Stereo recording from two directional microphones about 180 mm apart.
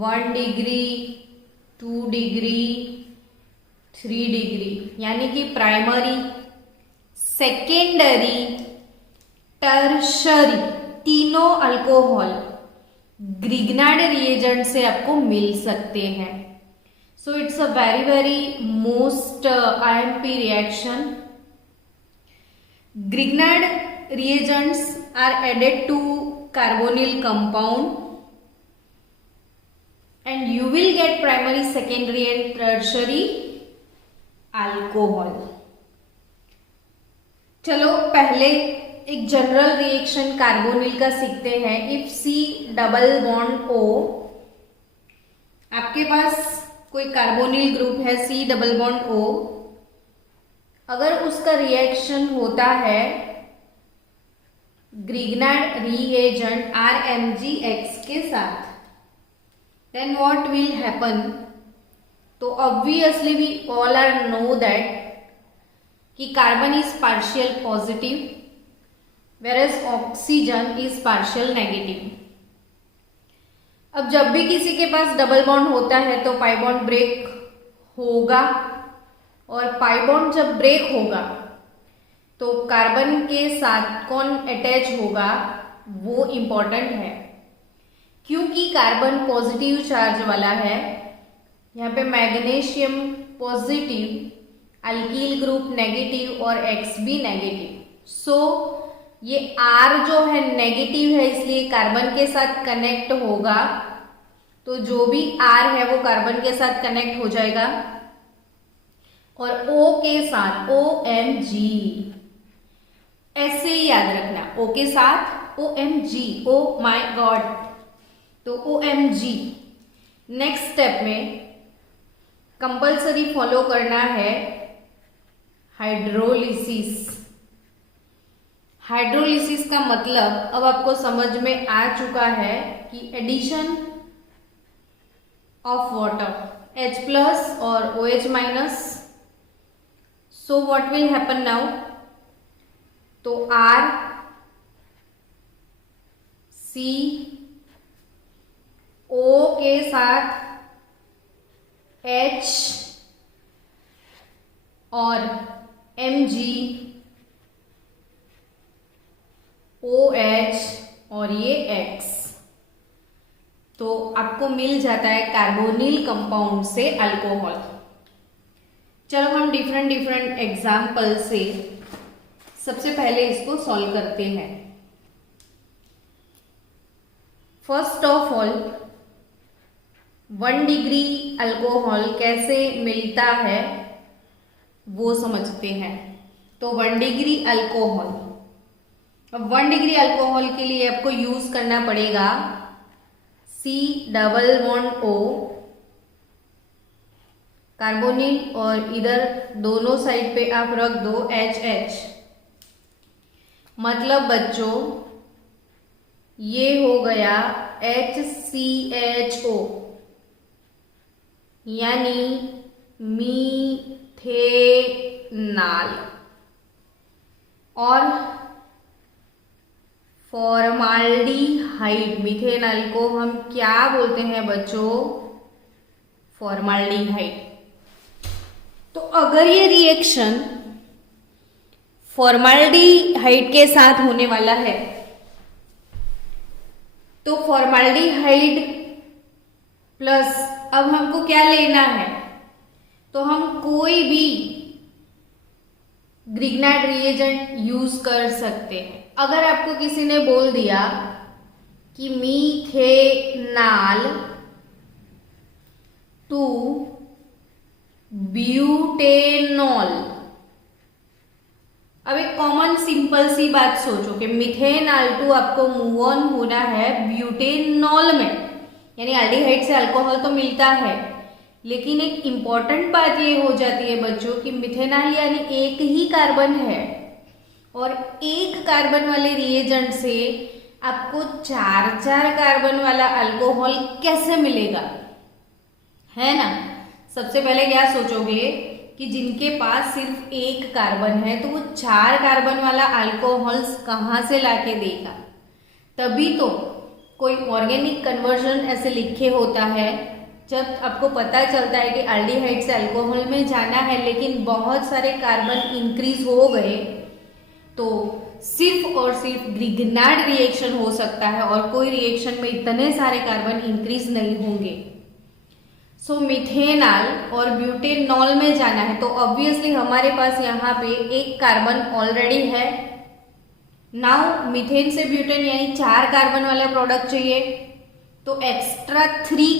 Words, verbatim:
One degree, two degree, three degree, यानी कि primary, secondary, tertiary, तीनों अल्कोहल ग्रिग्नार्ड रिएजेंट से आपको मिल सकते हैं. So it's a very very most I am P reaction. Grignard reagents are added to carbonyl compound and you will get primary, secondary and tertiary alcohol. चलो पहले एक general reaction carbonyl का सीखते हैं. If C double bond O, आपके पास कोई carbonyl group है C double bond O, अगर उसका रिएक्शन होता है Grignard reagent R M G x के साथ, देन व्हाट विल हैपन. तो obviously we all are know that कि carbon is partial positive whereas oxygen is partial negative. अब जब भी किसी के पास डबल बॉन्ड होता है तो पाई बॉन्ड ब्रेक होगा, और पाई बॉन्ड जब ब्रेक होगा तो कार्बन के साथ कौन अटैच होगा वो इंपॉर्टेंट है, क्योंकि कार्बन पॉजिटिव चार्ज वाला है. यहाँ पे magnesium positive, alkyl group negative और एक्स भी नेगेटिव. सो ये R जो है नेगेटिव है, इसलिए कार्बन के साथ कनेक्ट होगा. तो जो भी R है वो कार्बन के साथ कनेक्ट हो जाएगा, और O के साथ O M G, ऐसे ही याद रखना, O के साथ O M G. Oh my God, तो O M G. Next step में कंपल्सरी फॉलो करना है हाइड्रोलिसिस. हाइड्रोलिसिस का मतलब अब आपको समझ में आ चुका है कि addition of water H plus और OH minus. So what will happen now, तो R C O के साथ H और Mg OH और ये X, तो आपको मिल जाता है कार्बोनिल कंपाउंड से अल्कोहल. चलो हम डिफरेंट डिफरेंट एग्जाम्पल से सबसे पहले इसको सॉल्व करते हैं. First of all one degree alcohol कैसे मिलता है वो समझते हैं। तो वन डिग्री अल्कोहल, अब वन डिग्री अल्कोहल के लिए आपको यूज करना पड़ेगा C double bond O carbonyl और इधर दोनों साइड पे आप रख दो एच एच। मतलब बच्चों ये हो गया एच सी एच ओ यानी मीथेनाल। और फॉर्माल्डिहाइड, मिथेनॉल को हम क्या बोलते हैं बच्चों? फॉर्माल्डिहाइड। तो अगर ये रिएक्शन फॉर्माल्डिहाइड के साथ होने वाला है तो फॉर्माल्डिहाइड प्लस अब हमको क्या लेना है? तो हम कोई भी ग्रिग्नार्ड रिएजेंट यूज कर सकते हैं। अगर आपको किसी ने बोल दिया कि मीथेनाल टू ब्यूटेनॉल, अब एक कॉमन सिंपल सी बात सोचो कि मिथेनॉल टू आपको मूव ऑन होना है ब्यूटेनॉल में, यानी एल्डिहाइड से अल्कोहल तो मिलता है, लेकिन एक इंपॉर्टेंट बात ये हो जाती है बच्चों कि मिथेनॉल यानी एक ही कार्बन है और एक कार्बन वाले रिएजेंट से आपको चार चार कार्बन वाला अल्कोहल कैसे मिलेगा, है ना? सबसे पहले क्या सोचोगे कि जिनके पास सिर्फ एक कार्बन है तो वो चार कार्बन वाला अल्कोहल्स कहाँ से लाके देगा? तभी तो कोई ऑर्गेनिक कन्वर्जन ऐसे लिखे होता है जब आपको पता चलता है कि एल्डिहाइड से अल्कोहल में जाना है लेकिन बहुत सारे कार्बन इंक्रीज हो गए तो सिर्फ और सिर्फ ग्रिग्नार्ड रिएक्शन हो सकता है और कोई रिएक्शन में इतने सारे कार्बन इंक्रीज नहीं होंगे। सो so, मिथेनॉल और ब्यूटेनॉल में जाना है तो ऑब्वियसली हमारे पास यहाँ पे एक कार्बन ऑलरेडी है। नाउ मिथेन से ब्यूटेन यानी चार कार्बन वाला प्रोडक्ट चाहिए तो एक्स्ट्रा थ्री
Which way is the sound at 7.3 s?
40° right (ahead or behind).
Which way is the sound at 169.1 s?
40° right (ahead or behind).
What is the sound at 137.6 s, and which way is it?
A woman's voice, 25° right (ahead or behind).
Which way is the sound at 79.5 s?
25° right (ahead or behind).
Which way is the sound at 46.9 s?
45° right (ahead or behind).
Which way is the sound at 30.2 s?
35° right (ahead or behind).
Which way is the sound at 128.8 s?
35° right (ahead or behind).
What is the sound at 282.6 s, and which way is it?
A woman's voice, 30° right (ahead or behind).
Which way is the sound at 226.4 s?
30° right (ahead or behind).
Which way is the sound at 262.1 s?
35° right (ahead or behind).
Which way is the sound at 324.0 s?
35° right (ahead or behind).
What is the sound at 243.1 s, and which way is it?
A woman's voice, 30° right (ahead or behind).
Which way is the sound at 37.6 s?
35° right (ahead or behind).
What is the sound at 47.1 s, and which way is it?
A woman's voice, 40° right (ahead or behind).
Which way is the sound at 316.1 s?
35° right (ahead or behind).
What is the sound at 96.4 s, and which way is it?
A woman's voice, 25° right (ahead or behind).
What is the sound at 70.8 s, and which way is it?
A woman's voice, 30° right (ahead or behind).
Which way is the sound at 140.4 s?
30° right (ahead or behind).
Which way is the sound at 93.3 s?
20° right (ahead or behind).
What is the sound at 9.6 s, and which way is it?
A woman's voice, 35° right (ahead or behind).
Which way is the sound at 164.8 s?
35° right (ahead or behind).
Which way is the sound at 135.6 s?
30° right (ahead or behind).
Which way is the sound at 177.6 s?
20° right (ahead or behind).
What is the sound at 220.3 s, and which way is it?
A woman's voice, 25° right (ahead or behind).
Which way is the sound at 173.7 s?
40° right (ahead or behind).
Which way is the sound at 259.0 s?
25° right (ahead or behind).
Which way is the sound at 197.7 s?
25° right (ahead or behind).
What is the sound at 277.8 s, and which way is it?
A woman's voice, 30° right (ahead or behind).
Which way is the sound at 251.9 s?
25° right (ahead or behind).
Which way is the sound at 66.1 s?
35° right (ahead or behind).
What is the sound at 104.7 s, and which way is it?
A woman's voice, 25° right (ahead or behind).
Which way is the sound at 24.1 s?
40° right (ahead or behind).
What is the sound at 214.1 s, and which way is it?
Female singing, 25° right (ahead or behind).